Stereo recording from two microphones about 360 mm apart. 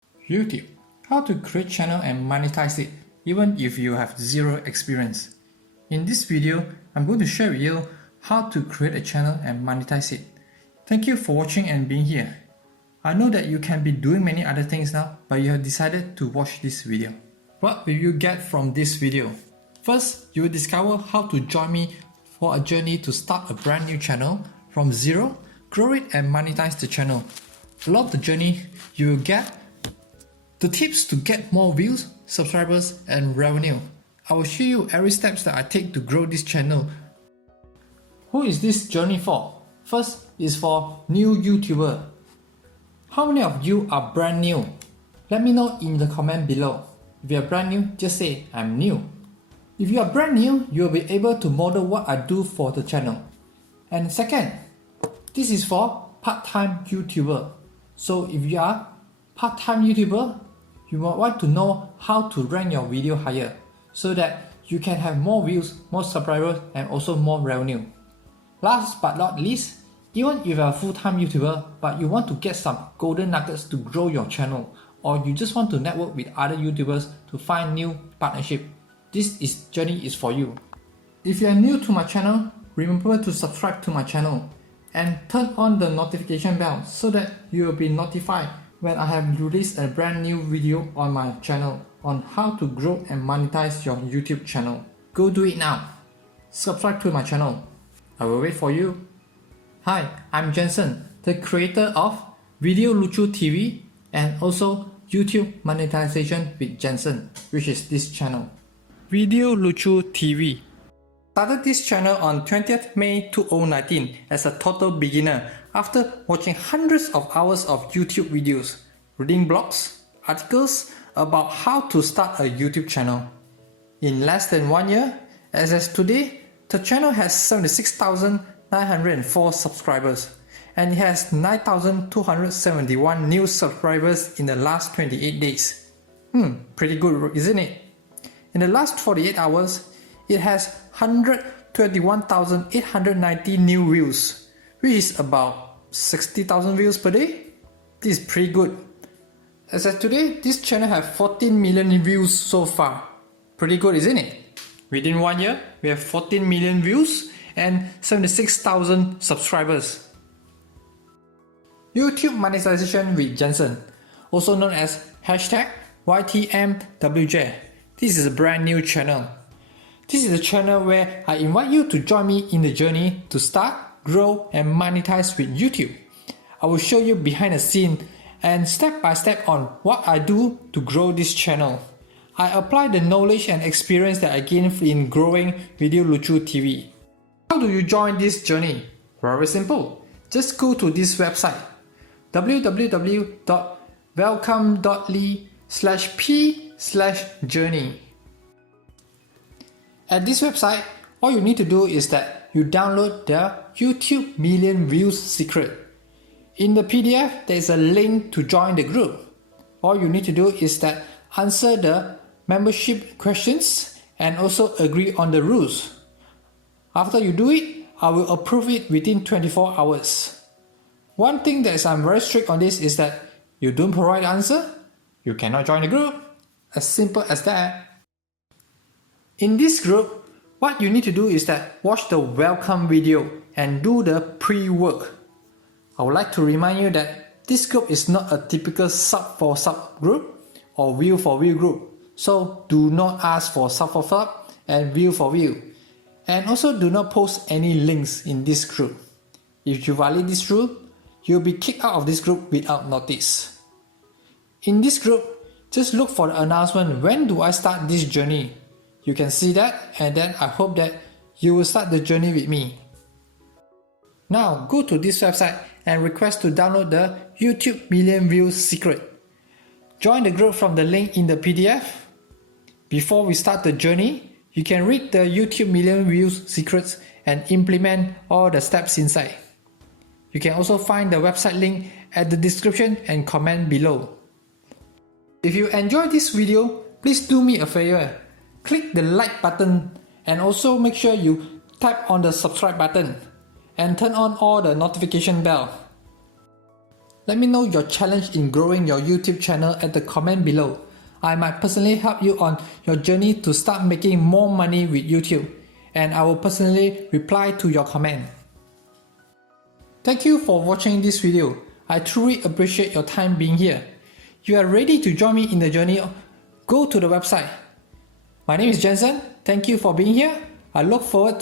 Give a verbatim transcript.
YouTube. How to create channel and monetize it even if you have zero experience. In this video, I'm going to share with you how to create a channel and monetize it. Thank you for watching and being here. I know that you can be doing many other things now, but you have decided to watch this video. What will you get from this video? First, you will discover how to join me for a journey to start a brand new channel from zero, grow it and monetize the channel. Along the journey, you will get the tips to get more views, subscribers and revenue. I will show you every steps that I take to grow this channel. Who is this journey for? First is for new YouTuber. How many of you are brand new? Let me know in the comment below. If you are brand new, just say I'm new. If you are brand new, you will be able to model what I do for the channel. And second, this is for part-time YouTuber. So if you are part-time YouTuber, you might want to know how to rank your video higher so that you can have more views, more subscribers and also more revenue. Last but not least, even if you are a full-time YouTuber but you want to get some golden nuggets to grow your channel, or you just want to network with other YouTubers to find new partnership, this is journey is for you. If you are new to my channel, remember to subscribe to my channel and turn on the notification bell so that you will be notified when I have released a brand new video on my channel on how to grow and monetize your YouTube channel. Go do it now. Subscribe to my channel. I will wait for you. Hi, I'm Jensen, the creator of Video Lucu T V and also YouTube Monetization with Jensen, which is this channel. Video Lucu T V. Started this channel on twentieth May two thousand nineteen as a total beginner after watching hundreds of hours of YouTube videos, reading blogs, articles about how to start a YouTube channel. In less than one year, as of today, the channel has seventy-six thousand nine hundred four subscribers and it has nine thousand two hundred seventy-one new subscribers in the last twenty-eight days. Hmm, pretty good, isn't it? In the last forty-eight hours, it has one hundred twenty-one thousand eight hundred ninety new views, which is about sixty thousand views per day. This is pretty good. As of today, this channel has fourteen million views so far. Pretty good, isn't it? Within one year, we have fourteen million views and seventy-six thousand subscribers. YouTube monetization with Jensen, also known as hashtag Y T M W J. This is a brand new channel. This is a channel where I invite you to join me in the journey to start, grow and monetize with YouTube. I will show you behind the scene and step by step on what I do to grow this channel. I apply the knowledge and experience that I gained in growing Video Lucu T V. How do you join this journey? Very simple. Just go to this website w w w dot welcome dot l y slash p slash journey. At this website, all you need to do is that you download the YouTube Million Views Secret. In the P D F, there is a link to join the group. All you need to do is that answer the membership questions and also agree on the rules. After you do it, I will approve it within twenty-four hours. One thing that I'm very strict on this is that you don't provide the answer, you cannot join the group. As simple as that. In this group, what you need to do is that watch the welcome video and do the pre-work. I would like to remind you that this group is not a typical sub for sub group or view for view group. So do not ask for sub for sub and view for view. And also do not post any links in this group. If you violate this rule, you'll be kicked out of this group without notice. In this group, just look for the announcement, when do I start this journey? You can see that, and then I hope that you will start the journey with me. Now go to this website and request to download the YouTube Million Views Secret. Join the group from the link in the P D F. Before we start the journey, you can read the YouTube Million Views Secrets and implement all the steps inside. You can also find the website link at the description and comment below. If you enjoyed this video, please do me a favor. Click the like button and also make sure you tap on the subscribe button and turn on all the notification bell. Let me know your challenge in growing your YouTube channel at the comment below. I might personally help you on your journey to start making more money with YouTube, and I will personally reply to your comment. Thank you for watching this video. I truly appreciate your time being here. You are ready to join me in the journey? Go to the website. My name is Jensen. Thank you for being here. I look forward to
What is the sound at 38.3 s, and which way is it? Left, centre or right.
Speech, centre.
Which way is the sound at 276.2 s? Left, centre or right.
Centre.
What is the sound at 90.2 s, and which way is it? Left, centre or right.
Speech, left.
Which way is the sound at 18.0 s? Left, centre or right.
Left.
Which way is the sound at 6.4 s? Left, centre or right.
Left.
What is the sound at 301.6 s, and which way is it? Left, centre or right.
Speech, centre.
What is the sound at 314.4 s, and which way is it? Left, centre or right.
Speech, centre.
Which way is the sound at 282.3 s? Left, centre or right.
Centre.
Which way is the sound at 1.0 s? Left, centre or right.
Left.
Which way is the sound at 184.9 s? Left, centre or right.
Left.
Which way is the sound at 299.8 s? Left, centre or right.
Centre.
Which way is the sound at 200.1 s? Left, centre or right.
Centre.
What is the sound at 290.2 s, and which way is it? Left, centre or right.
Speech, centre.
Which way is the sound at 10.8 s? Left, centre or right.
Left.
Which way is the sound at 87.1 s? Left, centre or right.
Left.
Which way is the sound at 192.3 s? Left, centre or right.
Centre.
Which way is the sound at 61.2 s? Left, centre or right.
Centre.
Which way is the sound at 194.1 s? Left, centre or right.
Centre.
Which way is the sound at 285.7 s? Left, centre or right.
Centre.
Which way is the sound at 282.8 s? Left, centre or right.
Left.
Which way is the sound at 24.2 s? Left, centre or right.
Left.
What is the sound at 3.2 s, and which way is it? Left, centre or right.
Speech, left.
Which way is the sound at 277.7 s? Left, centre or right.
Left.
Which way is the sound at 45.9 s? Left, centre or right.
Centre.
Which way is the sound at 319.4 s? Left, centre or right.
Centre.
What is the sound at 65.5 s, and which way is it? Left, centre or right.
Speech, centre.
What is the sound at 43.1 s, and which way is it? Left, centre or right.
A woman's voice, centre.